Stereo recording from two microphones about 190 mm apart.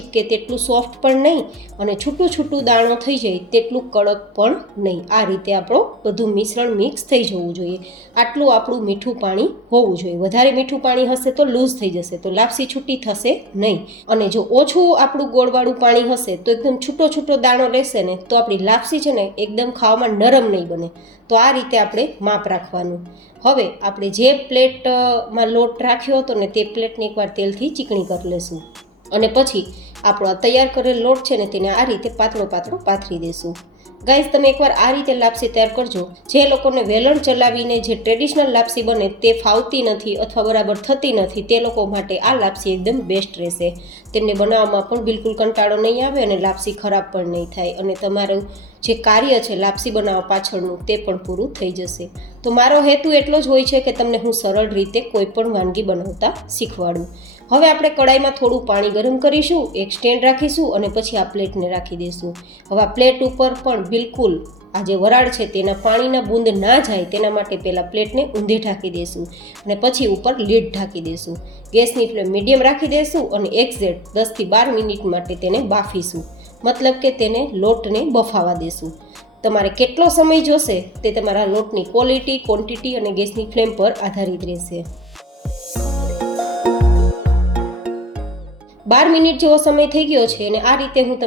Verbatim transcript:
કે તેટલું સોફ્ટ પણ નહીં અને છૂટું છૂટું દાણો થઈ જાય તેટલું કડક પણ નહીં. આ રીતે આપણું બધું મિશ્રણ મિક્સ થઈ જવું જોઈએ. આટલું આપણું મીઠું પાણી હોવું જોઈએ. વધારે મીઠું પાણી હશે તો લૂઝ થઈ જશે, તો લાપસી છૂટી થશે નહીં. અને જો ઓછું આપણું ગોળવાળું પાણી હશે તો એકદમ છૂટો છૂટો દાણો રહેશે ને તો આપણી લાપસી છે ને એકદમ ખાવામાં નરમ નહીં બને. તો આ રીતે આપણે માપ રાખવાનું. હવે આપણે જે પ્લેટમાં લોટ રાખ્યો હતો ને તે પ્લેટને એકવાર તેલથી ચીકણી કરી લેશું અને પછી આપણો તૈયાર કરેલ લોટ છે ને તેને આ રીતે પાતળો પાતળો પાથરી દેશું. ગાઈઝ, તમે એકવાર આ રીતે લાપસી તૈયાર કરજો. જે લોકોને વેલણ ચલાવીને જે ટ્રેડિશનલ લાપસી બને તે ફાવતી નથી અથવા બરાબર થતી નથી તે લોકો માટે આ લાપસી એકદમ બેસ્ટ રહેશે. તેમને બનાવવામાં પણ બિલકુલ કંટાળો નહીં આવે અને લાપસી ખરાબ પણ નહીં થાય અને તમારું જે કાર્ય છે લાપસી બનાવવા પાછળનું તે પણ પૂરું થઈ જશે. તો મારો હેતુ એટલો જ હોય છે કે તમને હું સરળ રીતે કોઈ પણ વાનગી બનાવતા શીખવાડું. હવે આપણે કડાઈમાં થોડું પાણી ગરમ કરીશું, એક સ્ટેન્ડ રાખીશું અને પછી આ પ્લેટને રાખી દઈશું. હવે આ પ્લેટ ઉપર પણ બિલકુલ આ જે વરાળ છે તેના પાણીના બૂંદ ના જાય તેના માટે પહેલાં પ્લેટને ઊંધી ઢાંકી દઈશું અને પછી ઉપર લીડ ઢાંકી દઈશું. ગેસની ફ્લેમ મીડિયમ રાખી દઈશું અને એક્ઝેક્ટ દસથી બાર મિનિટ માટે તેને બાફીશું. મતલબ કે તેને લોટને બફાવા દેશું. તમારે કેટલો સમય જોશે તે તમારા લોટની ક્વોલિટી, ક્વોન્ટિટી અને ગેસની ફ્લેમ પર આધારિત રહેશે. બાર મિનિટ જેવો સમય થઈ ગયો છે અને આ રીતે હું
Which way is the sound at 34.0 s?
35° right (ahead or behind).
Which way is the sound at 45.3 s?
35° right (ahead or behind).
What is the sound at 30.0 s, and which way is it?
A woman's voice, 35° right (ahead or behind).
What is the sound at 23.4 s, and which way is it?
A woman's voice, 35° right (ahead or behind).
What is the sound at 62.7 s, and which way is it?
A woman's voice, 40° right (ahead or behind).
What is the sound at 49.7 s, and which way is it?
Speech, 50° right (ahead or behind).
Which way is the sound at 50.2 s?
35° right (ahead or behind).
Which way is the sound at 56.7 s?
35° right (ahead or behind).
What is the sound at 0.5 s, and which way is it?
A woman's voice, 35° right (ahead or behind).